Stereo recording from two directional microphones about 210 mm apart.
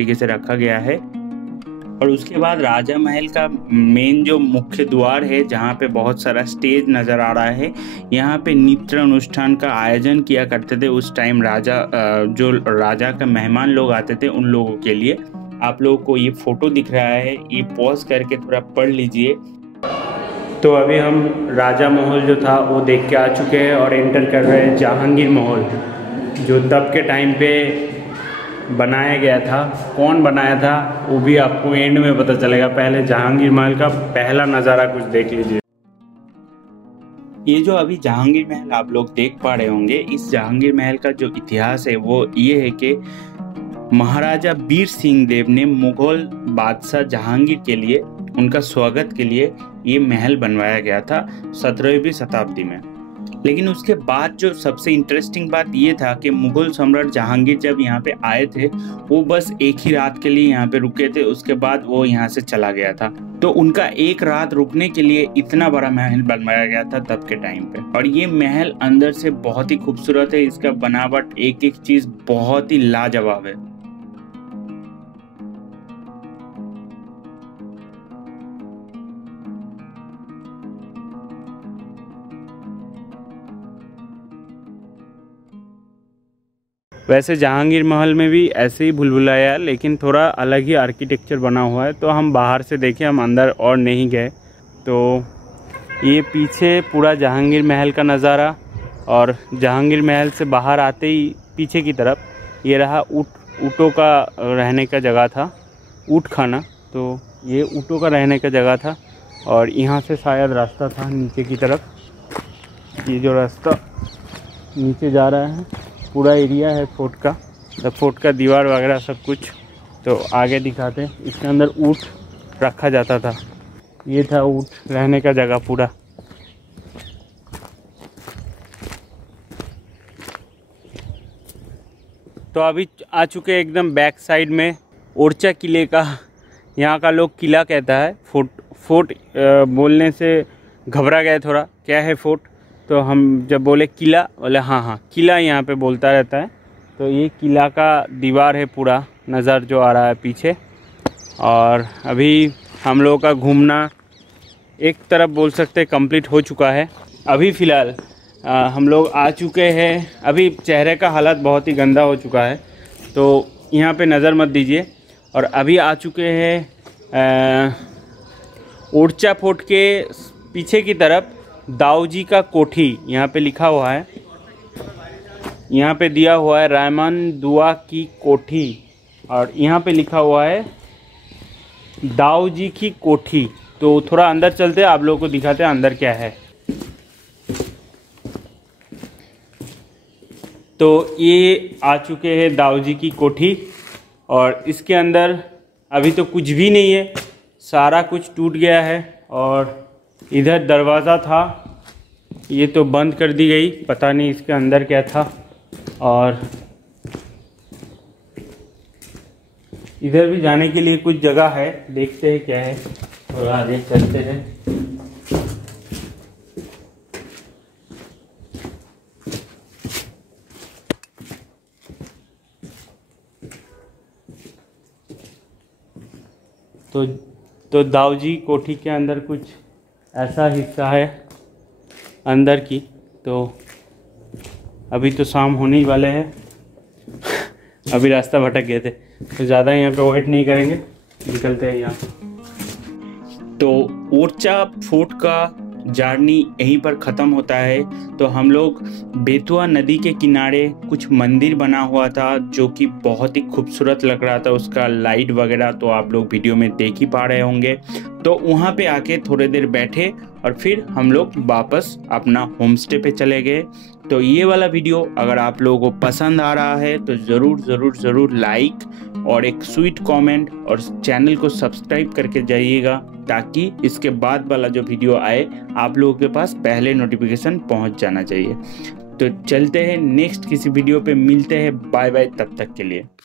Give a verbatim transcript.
तरीके से रखा गया है। और उसके बाद राजा महल का मेन जो मुख्य द्वार है, जहाँ पे बहुत सारा स्टेज नज़र आ रहा है, यहाँ पे नृत्य अनुष्ठान का आयोजन किया करते थे उस टाइम। राजा जो राजा का मेहमान लोग आते थे उन लोगों के लिए। आप लोगों को ये फ़ोटो दिख रहा है, ये पॉज करके थोड़ा पढ़ लीजिए। तो अभी हम राजा महल जो था वो देख के आ चुके हैं और एंटर कर रहे हैं जहांगीर महल, जो तब के टाइम पे बनाया गया था। कौन बनाया था वो भी आपको एंड में पता चलेगा। पहले जहांगीर महल का पहला नज़ारा कुछ देख लीजिए। ये जो अभी जहांगीर महल आप लोग देख पा रहे होंगे, इस जहांगीर महल का जो इतिहास है वो ये है कि महाराजा वीर सिंह देव ने मुगल बादशाह जहांगीर के लिए, उनका स्वागत के लिए ये महल बनवाया गया था सत्रहवीं शताब्दी में। लेकिन उसके बाद जो सबसे इंटरेस्टिंग बात ये था कि मुगल सम्राट जहांगीर जब यहाँ पे आए थे, वो बस एक ही रात के लिए यहाँ पे रुके थे, उसके बाद वो यहाँ से चला गया था। तो उनका एक रात रुकने के लिए इतना बड़ा महल बनवाया गया था तब के टाइम पे। और ये महल अंदर से बहुत ही खूबसूरत है, इसका बनावट एक एक चीज बहुत ही लाजवाब है। वैसे जहांगीर महल में भी ऐसे ही भूल-भुलैया, लेकिन थोड़ा अलग ही आर्किटेक्चर बना हुआ है। तो हम बाहर से देखे, हम अंदर और नहीं गए। तो ये पीछे पूरा जहांगीर महल का नज़ारा, और जहांगीर महल से बाहर आते ही पीछे की तरफ ये रहा ऊँट ऊँटों का रहने का जगह था, ऊँट खाना। तो ये ऊँटों का रहने का जगह था, और यहाँ से शायद रास्ता था नीचे की तरफ। ये जो रास्ता नीचे जा रहा है, पूरा एरिया है फोर्ट का, तो फोर्ट का दीवार वगैरह सब कुछ। तो आगे दिखाते हैं, इसके अंदर ऊँट रखा जाता था। ये था ऊँट रहने का जगह पूरा। तो अभी आ चुके एकदम बैक साइड में ओरछा किले का। यहाँ का लोग किला कहता है, फोर्ट फोर्ट बोलने से घबरा गए थोड़ा, क्या है फोर्ट। तो हम जब बोले किला, बोले हाँ हाँ किला यहाँ पे बोलता रहता है। तो ये किला का दीवार है पूरा, नज़र जो आ रहा है पीछे। और अभी हम लोगों का घूमना एक तरफ बोल सकते कंप्लीट हो चुका है। अभी फ़िलहाल हम लोग आ चुके हैं। अभी चेहरे का हालत बहुत ही गंदा हो चुका है, तो यहाँ पे नज़र मत दीजिए। और अभी आ चुके हैं ओरछा फोर्ट के पीछे की तरफ दाऊजी का कोठी, यहाँ पे लिखा हुआ है, यहाँ पे दिया हुआ है रायमान दुआ की कोठी, और यहाँ पे लिखा हुआ है दाऊजी की कोठी। तो थोड़ा अंदर चलते हैं, आप लोगों को दिखाते हैं अंदर क्या है। तो ये आ चुके हैं दाऊजी की कोठी, और इसके अंदर अभी तो कुछ भी नहीं है, सारा कुछ टूट गया है। और इधर दरवाज़ा था, ये तो बंद कर दी गई, पता नहीं इसके अंदर क्या था। और इधर भी जाने के लिए कुछ जगह है, देखते हैं क्या है, थोड़ा आगे चलते हैं। तो तो दाऊजी कोठी के अंदर कुछ ऐसा हिस्सा है अंदर की। तो अभी तो शाम होने ही वाले हैं, अभी रास्ता भटक गए थे, तो ज़्यादा यहाँ पे वेट नहीं करेंगे, निकलते हैं यहाँ। तो ओरछा फोर्ट का जर्नी यहीं पर ख़त्म होता है। तो हम लोग बेतवा नदी के किनारे कुछ मंदिर बना हुआ था, जो कि बहुत ही खूबसूरत लग रहा था, उसका लाइट वगैरह तो आप लोग वीडियो में देख ही पा रहे होंगे। तो वहाँ पे आके थोड़ी देर बैठे और फिर हम लोग वापस अपना होम स्टे पे चले गए। तो ये वाला वीडियो अगर आप लोगों को पसंद आ रहा है तो ज़रूर ज़रूर ज़रूर लाइक और एक स्वीट कमेंट और चैनल को सब्सक्राइब करके जाइएगा, ताकि इसके बाद वाला जो वीडियो आए आप लोगों के पास पहले नोटिफिकेशन पहुंच जाना चाहिए। तो चलते हैं नेक्स्ट किसी वीडियो पे मिलते हैं, बाय बाय तब तक के लिए।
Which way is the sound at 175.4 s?
5° left (ahead or behind).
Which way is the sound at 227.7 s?
5° right (ahead or behind).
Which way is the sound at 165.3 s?
Centre (ahead or behind).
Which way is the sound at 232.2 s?
5° right (ahead or behind).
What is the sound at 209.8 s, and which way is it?
A man's voice, 10° right (ahead or behind).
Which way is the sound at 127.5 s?
15° left (ahead or behind).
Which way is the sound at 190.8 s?
Centre (ahead or behind).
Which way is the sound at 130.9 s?
Centre (ahead or behind).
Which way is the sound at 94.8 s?
10° left (ahead or behind).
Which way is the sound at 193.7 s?
15° left (ahead or behind).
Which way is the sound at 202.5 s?
10° right (ahead or behind).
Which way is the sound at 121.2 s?
10° left (ahead or behind).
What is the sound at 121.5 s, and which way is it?
Speech, centre (ahead or behind).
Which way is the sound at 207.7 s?
15° left (ahead or behind).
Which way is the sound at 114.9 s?
15° right (ahead or behind).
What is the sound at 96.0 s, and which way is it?
Speech, 10° right (ahead or behind).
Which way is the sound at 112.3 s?
10° left (ahead or behind).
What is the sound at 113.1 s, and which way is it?
Speech, 10° right (ahead or behind).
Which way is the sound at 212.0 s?
25° right (ahead or behind).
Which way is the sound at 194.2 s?
5° right (ahead or behind).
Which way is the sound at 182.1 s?
Centre (ahead or behind).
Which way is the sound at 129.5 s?
15° left (ahead or behind).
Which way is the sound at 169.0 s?
5° left (ahead or behind).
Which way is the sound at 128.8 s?
15° left (ahead or behind).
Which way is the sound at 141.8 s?
Centre (ahead or behind).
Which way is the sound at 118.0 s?
10° right (ahead or behind).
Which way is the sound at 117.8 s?
5° left (ahead or behind).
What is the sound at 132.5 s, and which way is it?
Speech, 5° right (ahead or behind).